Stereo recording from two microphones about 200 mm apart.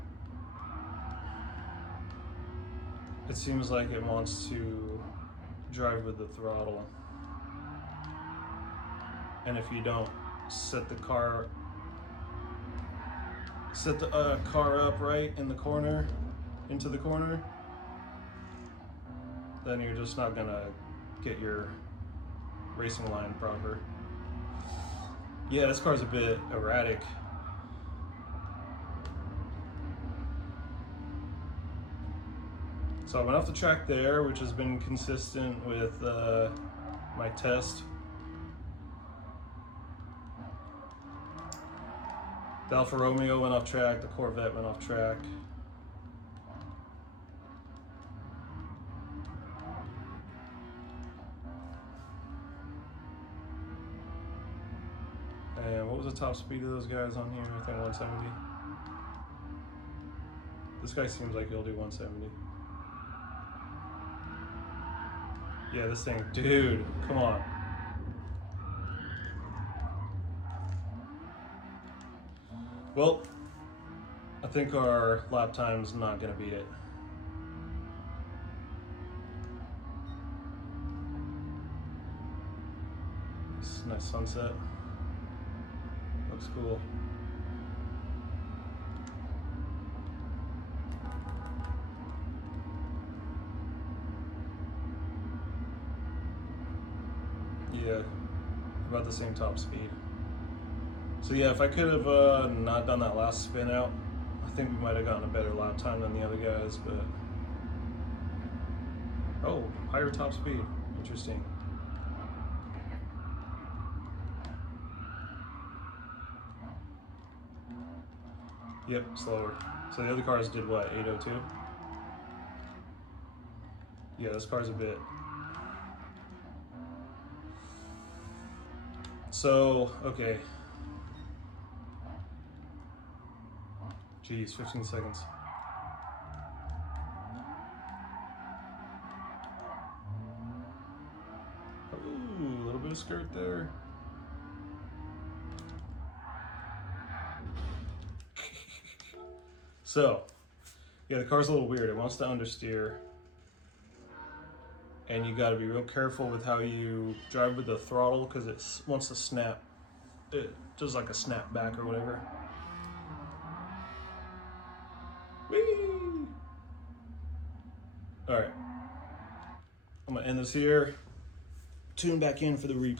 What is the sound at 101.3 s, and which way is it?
Speech, 25° left (ahead or behind).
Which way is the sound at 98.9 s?
25° left (ahead or behind).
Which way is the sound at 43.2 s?
25° left (ahead or behind).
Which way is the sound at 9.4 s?
25° left (ahead or behind).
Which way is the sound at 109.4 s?
25° left (ahead or behind).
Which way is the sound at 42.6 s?
25° left (ahead or behind).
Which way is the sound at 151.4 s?
30° left (ahead or behind).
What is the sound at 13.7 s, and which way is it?
Speech, 25° left (ahead or behind).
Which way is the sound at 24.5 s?
25° left (ahead or behind).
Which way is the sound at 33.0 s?
25° left (ahead or behind).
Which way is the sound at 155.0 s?
30° left (ahead or behind).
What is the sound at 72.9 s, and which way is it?
Speech, 25° left (ahead or behind).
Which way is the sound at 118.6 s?
25° left (ahead or behind).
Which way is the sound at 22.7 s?
25° left (ahead or behind).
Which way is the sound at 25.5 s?
25° left (ahead or behind).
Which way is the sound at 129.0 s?
25° left (ahead or behind).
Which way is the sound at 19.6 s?
25° left (ahead or behind).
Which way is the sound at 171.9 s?
35° left (ahead or behind).